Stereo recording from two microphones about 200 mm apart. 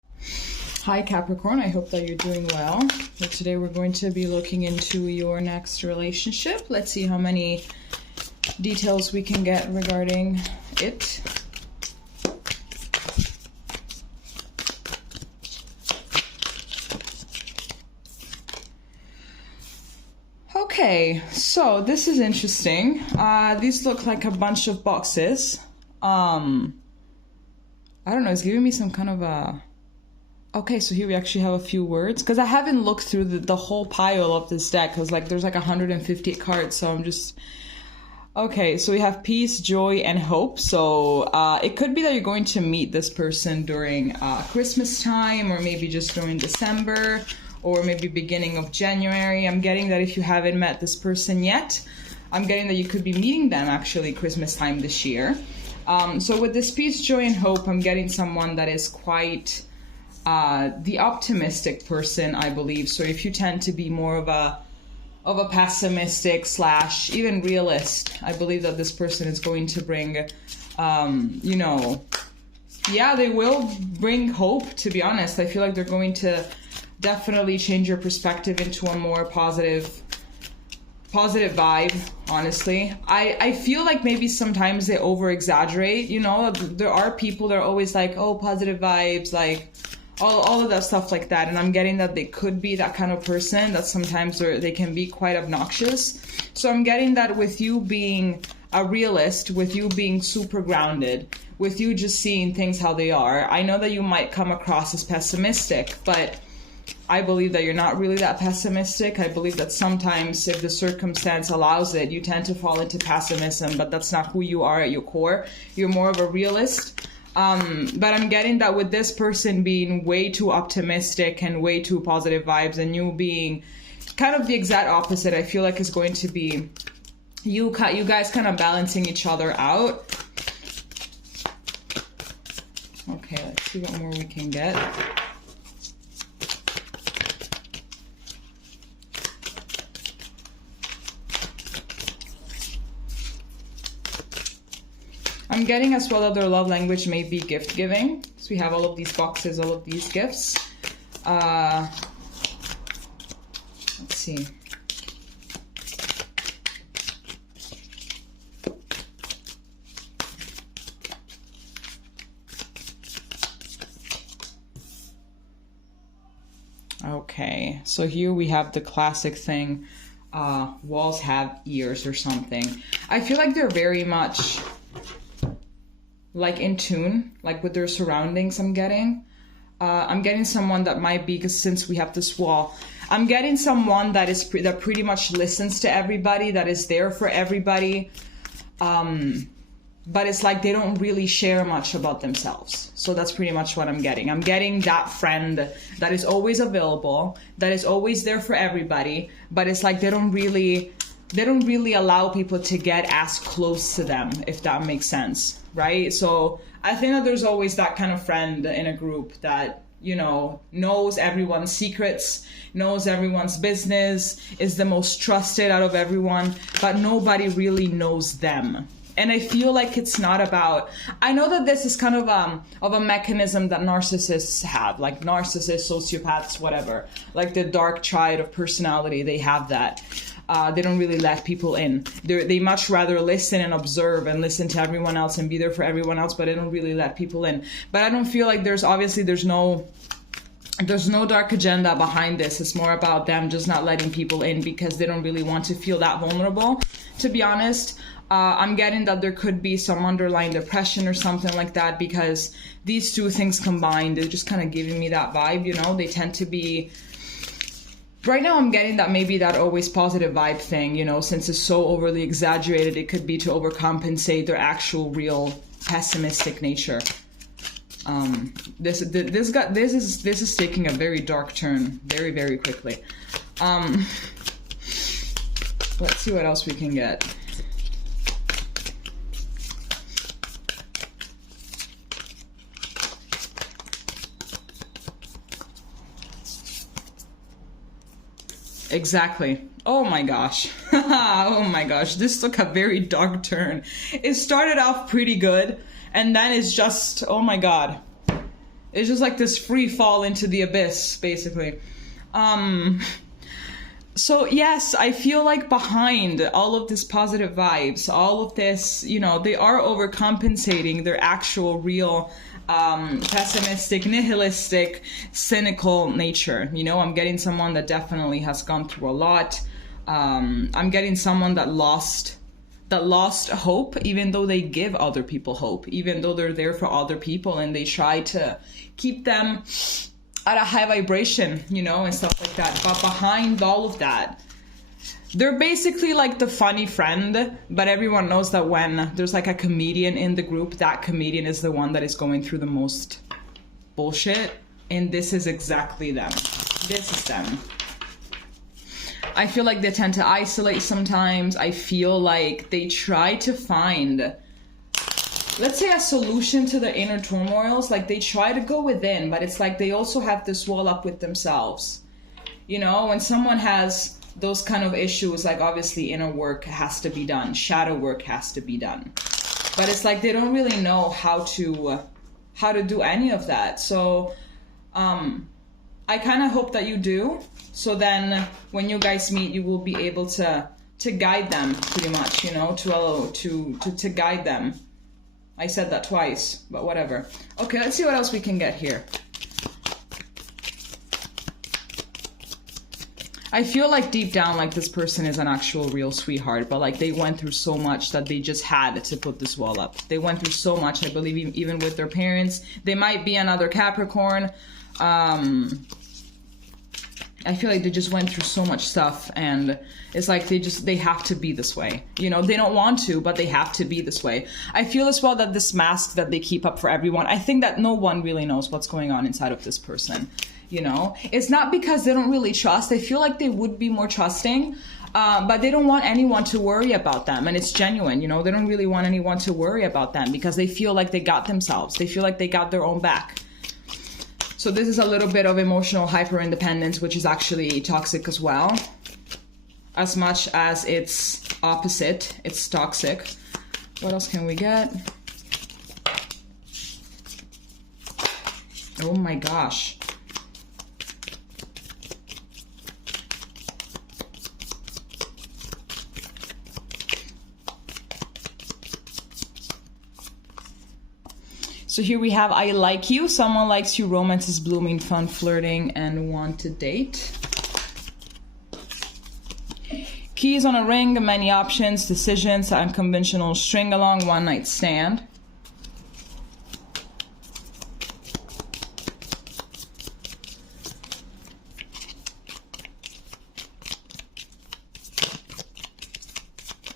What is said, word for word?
Hi Capricorn, I hope that you're doing well. So today we're going to be looking into your next relationship. Let's see how many details we can get regarding it. Okay, so this is interesting. Uh, these look like a bunch of boxes. Um, I don't know, it's giving me some kind of a... Okay, so here we actually have a few words, because I haven't looked through the, the whole pile of this deck, because like there's like one hundred fifty cards, so I'm just... Okay, so we have peace, joy, and hope. So uh, it could be that you're going to meet this person during uh, Christmas time, or maybe just during December, or maybe beginning of January. I'm getting that if you haven't met this person yet, I'm getting that you could be meeting them actually Christmas time this year. Um, so with this peace, joy, and hope, I'm getting someone that is quite... Uh, the optimistic person, I believe. So if you tend to be more of a of a pessimistic slash even realist, I believe that this person is going to bring, um, you know, yeah, they will bring hope, to be honest. I feel like they're going to definitely change your perspective into a more positive, positive vibe, honestly. I, I feel like maybe sometimes they over-exaggerate, you know. There are people that are always like, oh, positive vibes, like... All, all of that stuff like that, and I'm getting that they could be that kind of person, that sometimes they can be quite obnoxious. So I'm getting that with you being a realist, with you being super grounded, with you just seeing things how they are. I know that you might come across as pessimistic, but I believe that you're not really that pessimistic. I believe that sometimes if the circumstance allows it, you tend to fall into pessimism, but that's not who you are at your core. You're more of a realist. Um, but I'm getting that with this person being way too optimistic and way too positive vibes, and you being kind of the exact opposite, I feel like is going to be you, you guys kind of balancing each other out. Okay, let's see what more we can get. I'm getting as well that their love language may be gift giving. So we have all of these boxes, all of these gifts. Uh, let's see. Okay, so here we have the classic thing. Uh, walls have ears or something. I feel like they're very much... like in tune, like with their surroundings. I'm getting uh I'm getting someone that might be, because since we have this wall, I'm getting someone that is pre that pretty much listens to everybody, that is there for everybody, um but it's like they don't really share much about themselves. So that's pretty much what I'm getting. I'm getting that friend that is always available, that is always there for everybody, but it's like they don't really they don't really allow people to get as close to them, if that makes sense, right? So I think that there's always that kind of friend in a group that, you know, knows everyone's secrets, knows everyone's business, is the most trusted out of everyone, but nobody really knows them. And I feel like it's not about, I know that this is kind of um of a mechanism that narcissists have, like narcissists, sociopaths, whatever, like the dark triad of personality, they have that. Uh, they don't really let people in. They're, they much rather listen and observe and listen to everyone else and be there for everyone else, but they don't really let people in. But I don't feel like there's, obviously there's no, there's no dark agenda behind this. It's more about them just not letting people in because they don't really want to feel that vulnerable, to be honest. Uh, I'm getting that there could be some underlying depression or something like that, because these two things combined, they're just kind of giving me that vibe, you know? They tend to be... Right now I'm getting that maybe that always positive vibe thing, you know, since it's so overly exaggerated, it could be to overcompensate their actual real pessimistic nature. Um, this this got this is this is taking a very dark turn very very quickly. Um, let's see what else we can get. Exactly. Oh my gosh. Oh my gosh. This took a very dark turn. It started off pretty good, and then it's just, oh my god. It's just like this free fall into the abyss, basically. Um, so yes, I feel like behind all of this positive vibes, all of this, you know, they are overcompensating their actual real um pessimistic, nihilistic, cynical nature. You know, I'm getting someone that definitely has gone through a lot. um I'm getting someone that lost that lost hope, even though they give other people hope, even though they're there for other people and they try to keep them at a high vibration, you know, and stuff like that. But behind all of that, they're basically like the funny friend, but everyone knows that when there's like a comedian in the group, that comedian is the one that is going through the most bullshit. And this is exactly them. This is them. I feel like they tend to isolate sometimes. I feel like they try to find, let's say, a solution to the inner turmoils. Like they try to go within, but it's like they also have this wall up with themselves. You know, when someone has those kind of issues, like obviously inner work has to be done, shadow work has to be done, but it's like they don't really know how to uh, how to do any of that. So um I kind of hope that you do, so then when you guys meet, you will be able to to guide them, pretty much, you know, to uh, to to to guide them. I said that twice, but whatever. Okay, let's see what else we can get here. I feel like deep down, like this person is an actual real sweetheart, but like they went through so much that they just had to put this wall up. They went through so much, I believe, even with their parents. They might be another Capricorn. Um, I feel like they just went through so much stuff, and it's like they just, they have to be this way. You know, they don't want to, but they have to be this way. I feel as well that this mask that they keep up for everyone, I think that no one really knows what's going on inside of this person. You know, it's not because they don't really trust. I feel like they would be more trusting, uh, but they don't want anyone to worry about them. And it's genuine, you know, they don't really want anyone to worry about them because they feel like they got themselves. They feel like they got their own back. So this is a little bit of emotional hyper-independence, which is actually toxic as well. As much as it's opposite, it's toxic. What else can we get? Oh my gosh. So here we have, I like you, someone likes you, romance is blooming, fun, flirting, and want to date. Keys on a ring, many options, decisions, unconventional, string along, one night stand.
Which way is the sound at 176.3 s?
55° left (ahead or behind).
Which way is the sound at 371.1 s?
50° left (ahead or behind).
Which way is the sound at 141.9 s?
35° left (ahead or behind).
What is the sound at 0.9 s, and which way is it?
Speech, 55° left (ahead or behind).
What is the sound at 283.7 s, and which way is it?
Shuffling cards, 40° left (ahead or behind).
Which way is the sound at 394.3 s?
50° left (ahead or behind).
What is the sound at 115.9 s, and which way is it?
Speech, 45° left (ahead or behind).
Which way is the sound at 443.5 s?
40° left (ahead or behind).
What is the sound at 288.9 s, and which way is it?
Speech, 55° left (ahead or behind).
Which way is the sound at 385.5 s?
50° left (ahead or behind).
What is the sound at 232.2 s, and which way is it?
Speech, 50° left (ahead or behind).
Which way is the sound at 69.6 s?
50° left (ahead or behind).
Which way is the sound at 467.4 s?
40° left (ahead or behind).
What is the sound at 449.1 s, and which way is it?
Speech, 55° left (ahead or behind).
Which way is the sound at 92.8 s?
50° left (ahead or behind).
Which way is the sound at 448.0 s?
35° left (ahead or behind).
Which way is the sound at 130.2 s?
40° left (ahead or behind).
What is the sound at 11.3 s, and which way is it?
Shuffling cards, 35° left (ahead or behind).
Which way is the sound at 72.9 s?
50° left (ahead or behind).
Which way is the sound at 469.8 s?
40° left (ahead or behind).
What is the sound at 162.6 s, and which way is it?
Shuffling cards, 40° left (ahead or behind).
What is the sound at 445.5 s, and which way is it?
Tearing, 40° left (ahead or behind).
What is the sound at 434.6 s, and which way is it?
Speech, 50° left (ahead or behind).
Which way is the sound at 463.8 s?
35° left (ahead or behind).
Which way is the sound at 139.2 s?
30° left (ahead or behind).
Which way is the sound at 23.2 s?
50° left (ahead or behind).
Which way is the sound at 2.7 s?
25° left (ahead or behind).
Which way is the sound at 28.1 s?
45° left (ahead or behind).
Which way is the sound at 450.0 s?
40° left (ahead or behind).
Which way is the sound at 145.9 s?
50° left (ahead or behind).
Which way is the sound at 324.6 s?
45° left (ahead or behind).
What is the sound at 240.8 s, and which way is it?
Speech, 50° left (ahead or behind).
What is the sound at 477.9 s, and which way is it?
Shuffling cards, 30° left (ahead or behind).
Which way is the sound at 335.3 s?
50° left (ahead or behind).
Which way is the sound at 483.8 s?
35° left (ahead or behind).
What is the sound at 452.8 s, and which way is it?
Shuffling cards, 35° left (ahead or behind).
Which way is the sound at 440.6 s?
55° left (ahead or behind).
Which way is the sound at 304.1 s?
45° left (ahead or behind).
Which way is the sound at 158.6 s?
40° left (ahead or behind).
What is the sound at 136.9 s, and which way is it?
Tearing, 35° left (ahead or behind).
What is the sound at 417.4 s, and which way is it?
Speech, 35° left (ahead or behind).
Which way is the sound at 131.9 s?
40° left (ahead or behind).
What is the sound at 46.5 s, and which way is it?
Speech, 50° left (ahead or behind).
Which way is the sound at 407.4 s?
55° left (ahead or behind).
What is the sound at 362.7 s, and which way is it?
Speech, 50° left (ahead or behind).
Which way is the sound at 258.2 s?
50° left (ahead or behind).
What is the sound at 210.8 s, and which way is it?
Speech, 50° left (ahead or behind).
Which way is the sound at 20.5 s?
50° left (ahead or behind).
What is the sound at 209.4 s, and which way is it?
Speech, 50° left (ahead or behind).